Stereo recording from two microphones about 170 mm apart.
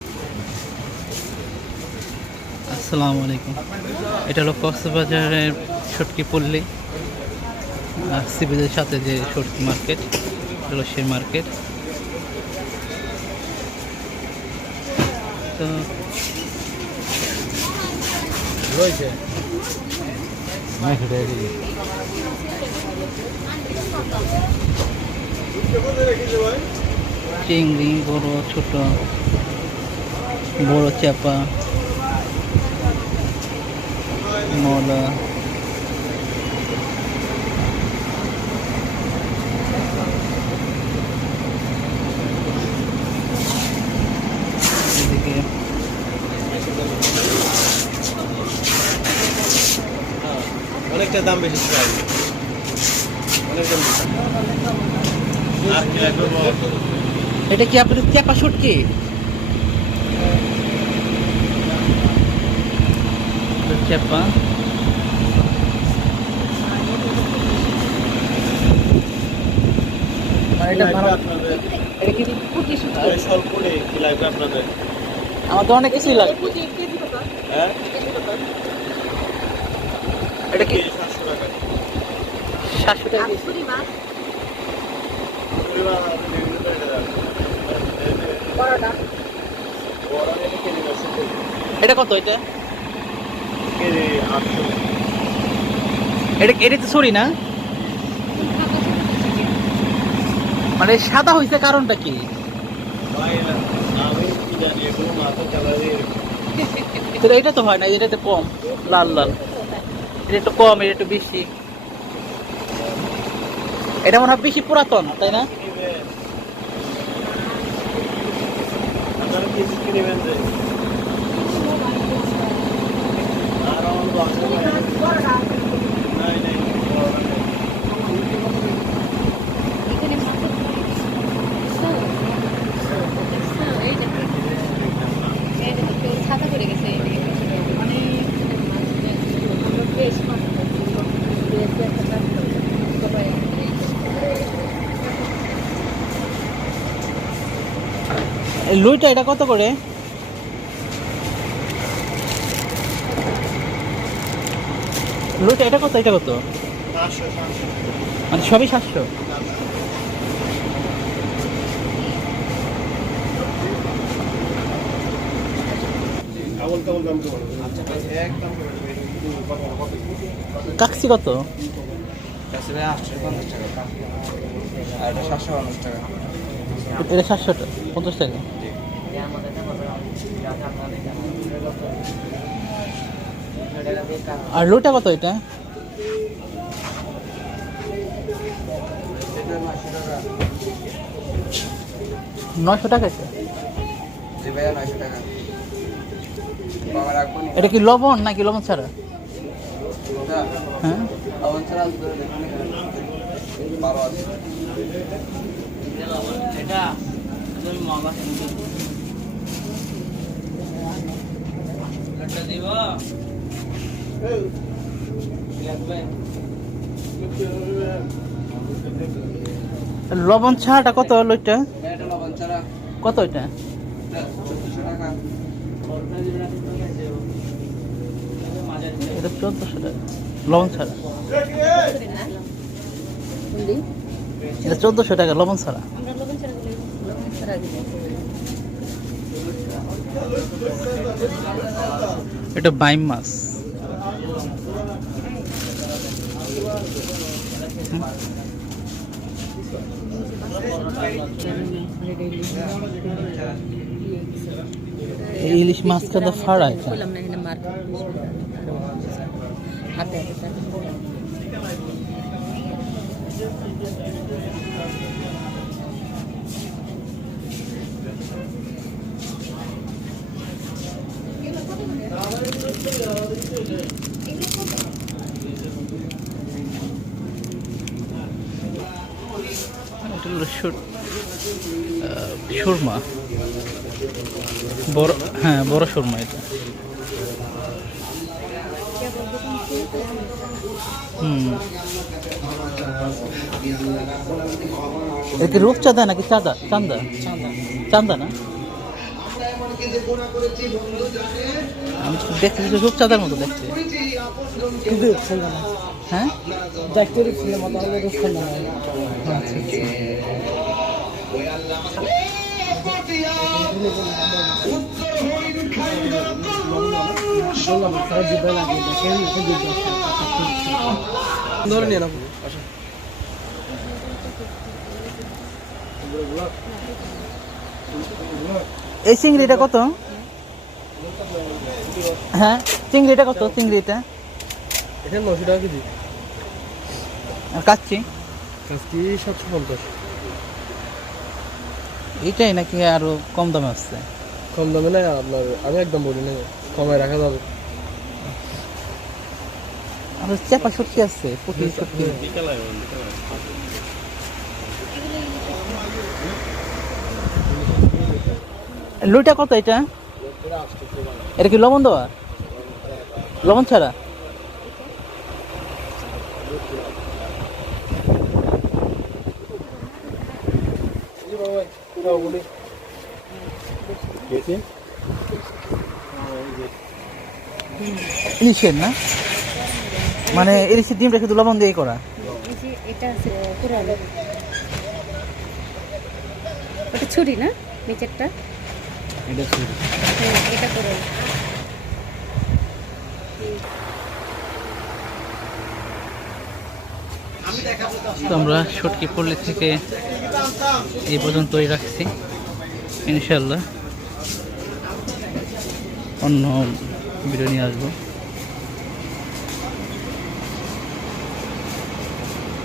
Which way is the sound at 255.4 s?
40° right (ahead or behind).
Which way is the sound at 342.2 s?
5° right (ahead or behind).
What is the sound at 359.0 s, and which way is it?
Speech, 15° right (ahead or behind).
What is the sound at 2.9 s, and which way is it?
Speech, centre (ahead or behind).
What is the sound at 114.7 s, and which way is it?
Speech, 30° right (ahead or behind).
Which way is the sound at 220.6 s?
20° right (ahead or behind).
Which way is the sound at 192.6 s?
15° left (ahead or behind).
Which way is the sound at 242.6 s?
Centre (ahead or behind).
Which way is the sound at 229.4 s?
10° left (ahead or behind).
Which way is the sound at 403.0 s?
5° right (ahead or behind).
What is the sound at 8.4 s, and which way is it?
Speech, 5° left (ahead or behind).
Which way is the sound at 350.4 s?
20° right (ahead or behind).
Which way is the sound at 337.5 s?
15° right (ahead or behind).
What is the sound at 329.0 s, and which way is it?
Speech, 15° right (ahead or behind).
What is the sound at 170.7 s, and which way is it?
Speech, 30° right (ahead or behind).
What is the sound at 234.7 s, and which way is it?
Speech, 20° right (ahead or behind).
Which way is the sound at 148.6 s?
35° right (ahead or behind).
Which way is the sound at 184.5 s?
30° right (ahead or behind).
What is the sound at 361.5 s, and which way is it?
Speech, 10° left (ahead or behind).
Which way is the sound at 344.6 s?
50° right (ahead or behind).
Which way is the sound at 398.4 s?
5° right (ahead or behind).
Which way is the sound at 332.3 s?
25° right (ahead or behind).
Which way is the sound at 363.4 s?
10° left (ahead or behind).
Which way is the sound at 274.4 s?
55° right (ahead or behind).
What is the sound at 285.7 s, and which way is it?
Speech, 10° left (ahead or behind).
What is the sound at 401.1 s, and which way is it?
Speech, 5° right (ahead or behind).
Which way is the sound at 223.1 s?
10° left (ahead or behind).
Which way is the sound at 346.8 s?
55° right (ahead or behind).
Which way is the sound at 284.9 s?
5° right (ahead or behind).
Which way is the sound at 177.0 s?
30° right (ahead or behind).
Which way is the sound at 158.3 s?
35° right (ahead or behind).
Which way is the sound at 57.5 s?
30° right (ahead or behind).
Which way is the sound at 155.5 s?
35° right (ahead or behind).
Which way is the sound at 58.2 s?
50° right (ahead or behind).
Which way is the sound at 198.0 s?
10° left (ahead or behind).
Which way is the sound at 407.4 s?
15° right (ahead or behind).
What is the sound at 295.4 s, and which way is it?
Speech, 25° right (ahead or behind).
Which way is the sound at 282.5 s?
Centre (ahead or behind).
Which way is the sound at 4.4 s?
Centre (ahead or behind).